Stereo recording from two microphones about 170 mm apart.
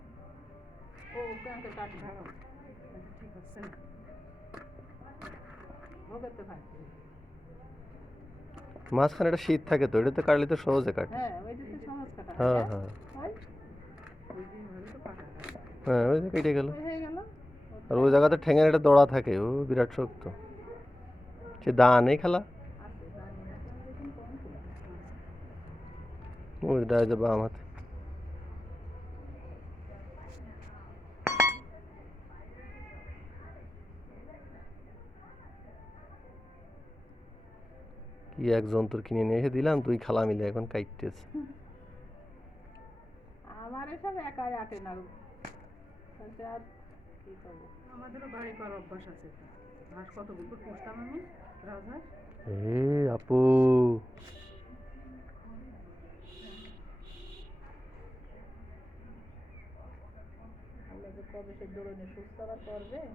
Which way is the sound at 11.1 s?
15° left (ahead or behind).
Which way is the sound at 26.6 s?
Centre (ahead or behind).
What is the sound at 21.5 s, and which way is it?
Speech, centre (ahead or behind).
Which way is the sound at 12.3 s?
Centre (ahead or behind).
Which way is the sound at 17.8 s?
Centre (ahead or behind).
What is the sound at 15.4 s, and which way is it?
Speech, centre (ahead or behind).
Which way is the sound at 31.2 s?
15° right (ahead or behind).